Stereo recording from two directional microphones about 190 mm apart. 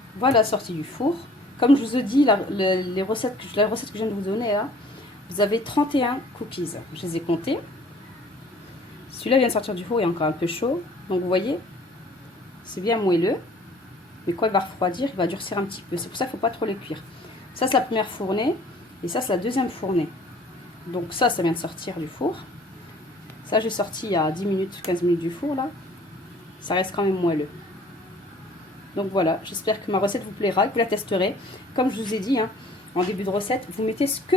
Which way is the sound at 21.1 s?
25° left (ahead or behind).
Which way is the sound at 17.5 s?
25° left (ahead or behind).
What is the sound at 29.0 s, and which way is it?
Speech, 25° left (ahead or behind).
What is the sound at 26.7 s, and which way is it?
Speech, 25° left (ahead or behind).